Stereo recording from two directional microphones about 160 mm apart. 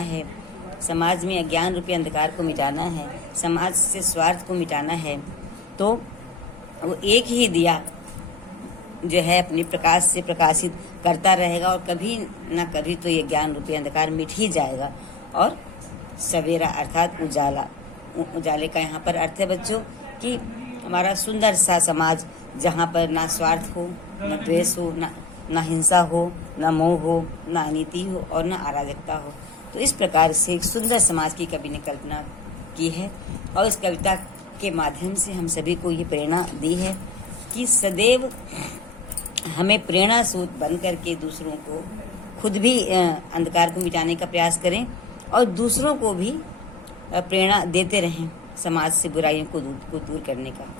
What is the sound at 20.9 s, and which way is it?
Speech, 40° left (ahead or behind).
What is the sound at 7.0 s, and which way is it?
A woman's voice, 40° left (ahead or behind).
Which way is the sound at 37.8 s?
40° left (ahead or behind).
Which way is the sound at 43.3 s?
40° left (ahead or behind).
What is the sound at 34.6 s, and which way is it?
Speech, 45° left (ahead or behind).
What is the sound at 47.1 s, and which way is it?
Speech, 35° left (ahead or behind).